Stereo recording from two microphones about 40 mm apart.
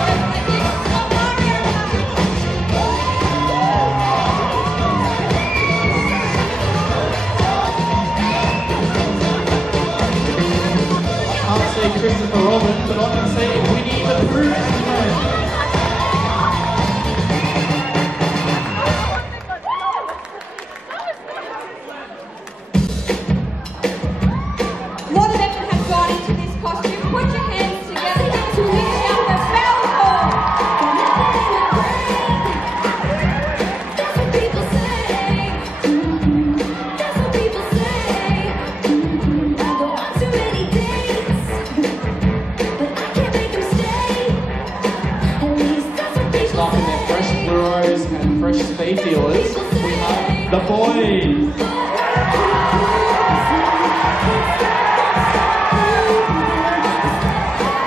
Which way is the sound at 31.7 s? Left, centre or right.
Centre.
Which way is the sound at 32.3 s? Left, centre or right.
Centre.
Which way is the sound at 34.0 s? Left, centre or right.
Centre.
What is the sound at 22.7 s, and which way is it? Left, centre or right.
Music, centre.